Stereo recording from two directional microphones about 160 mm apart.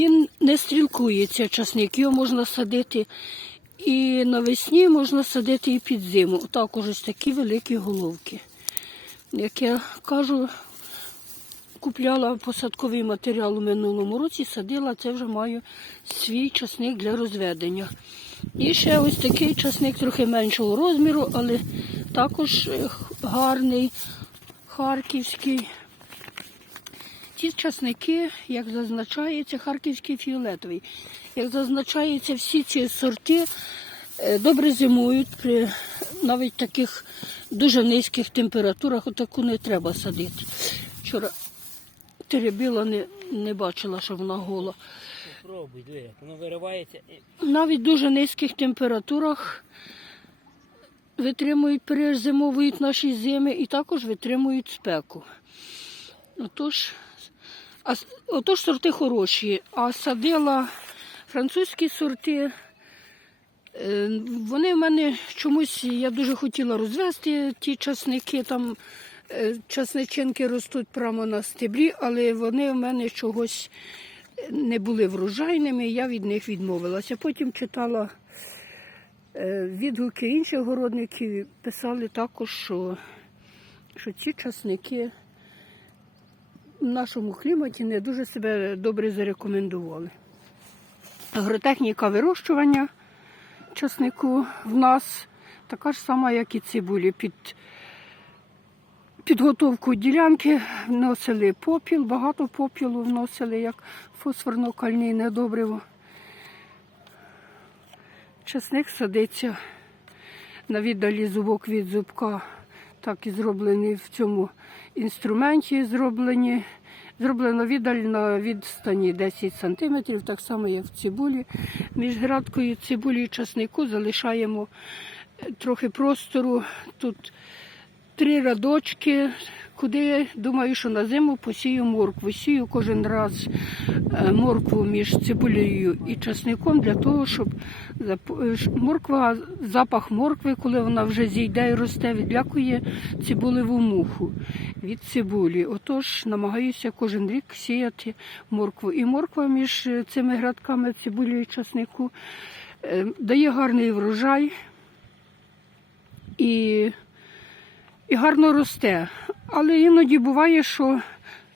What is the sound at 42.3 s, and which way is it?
Speech, 15° left (ahead or behind).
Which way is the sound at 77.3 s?
10° right (ahead or behind).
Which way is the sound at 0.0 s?
20° left (ahead or behind).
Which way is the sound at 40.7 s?
20° left (ahead or behind).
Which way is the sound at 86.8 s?
25° right (ahead or behind).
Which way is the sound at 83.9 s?
15° right (ahead or behind).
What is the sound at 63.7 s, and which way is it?
Speech, centre (ahead or behind).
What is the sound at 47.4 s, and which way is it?
Speech, 10° left (ahead or behind).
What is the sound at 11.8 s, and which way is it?
Speech, 20° left (ahead or behind).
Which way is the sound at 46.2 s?
45° right (ahead or behind).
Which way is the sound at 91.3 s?
5° right (ahead or behind).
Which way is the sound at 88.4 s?
Centre (ahead or behind).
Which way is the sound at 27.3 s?
10° left (ahead or behind).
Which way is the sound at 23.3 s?
15° left (ahead or behind).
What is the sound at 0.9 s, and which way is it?
Speech, 20° left (ahead or behind).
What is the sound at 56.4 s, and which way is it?
Speech, 5° left (ahead or behind).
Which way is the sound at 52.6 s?
10° left (ahead or behind).